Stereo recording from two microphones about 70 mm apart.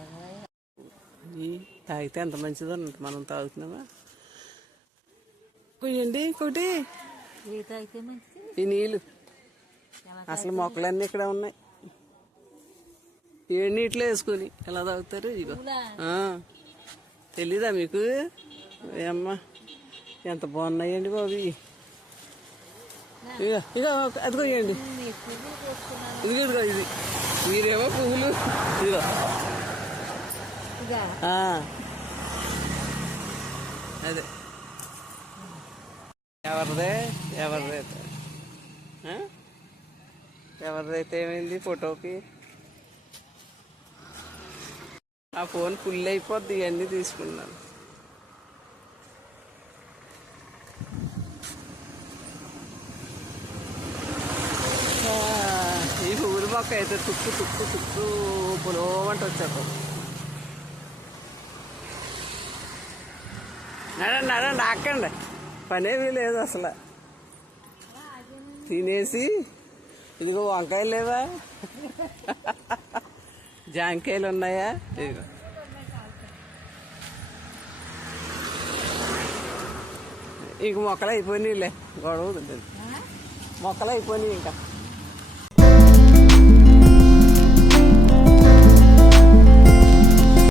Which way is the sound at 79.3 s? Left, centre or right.
Centre.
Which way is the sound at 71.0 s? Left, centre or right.
Left.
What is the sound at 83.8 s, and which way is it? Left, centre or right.
Speech, left.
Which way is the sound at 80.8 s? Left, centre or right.
Left.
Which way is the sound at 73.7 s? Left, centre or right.
Centre.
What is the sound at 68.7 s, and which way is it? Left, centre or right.
Speech, left.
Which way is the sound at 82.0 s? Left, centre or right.
Left.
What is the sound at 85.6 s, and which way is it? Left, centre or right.
Music, centre.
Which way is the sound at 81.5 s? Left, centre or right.
Left.